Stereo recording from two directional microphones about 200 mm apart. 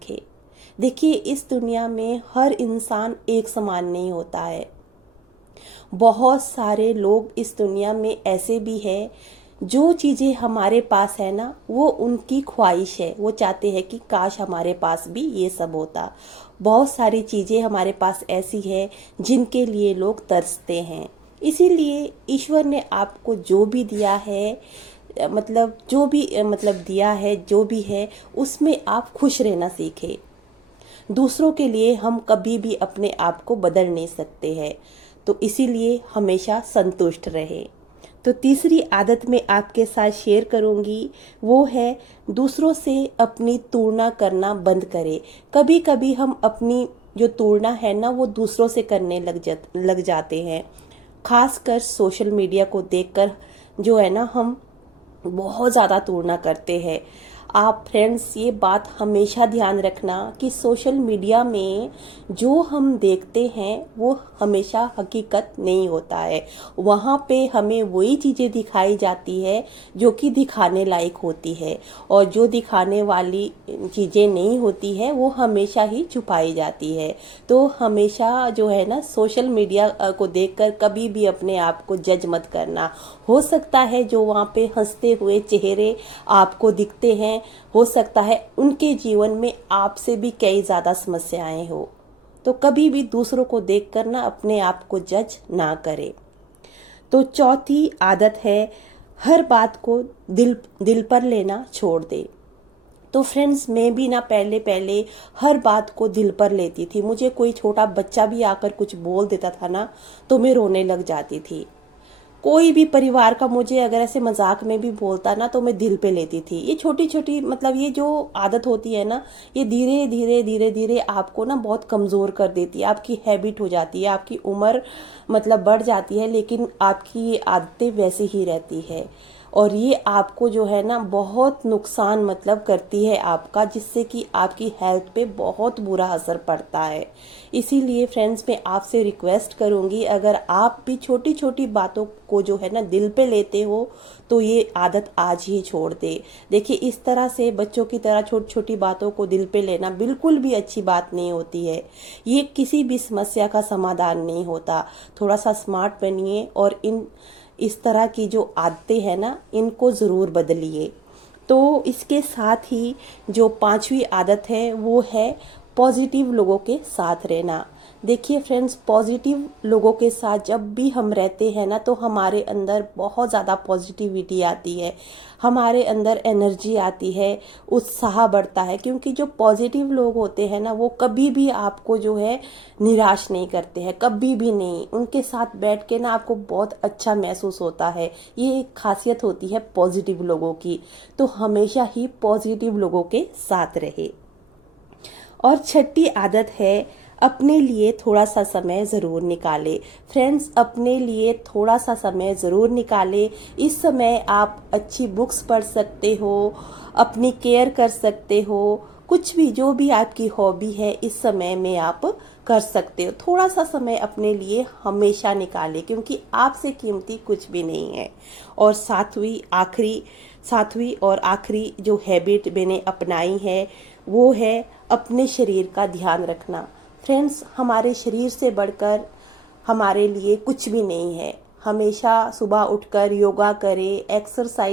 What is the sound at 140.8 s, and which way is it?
A woman's voice, 25° right (ahead or behind).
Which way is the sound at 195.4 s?
35° right (ahead or behind).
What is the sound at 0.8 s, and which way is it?
A woman's voice, 35° right (ahead or behind).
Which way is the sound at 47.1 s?
30° right (ahead or behind).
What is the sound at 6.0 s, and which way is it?
A woman's voice, 30° right (ahead or behind).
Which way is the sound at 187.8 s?
25° right (ahead or behind).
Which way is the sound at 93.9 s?
30° right (ahead or behind).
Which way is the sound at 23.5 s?
30° right (ahead or behind).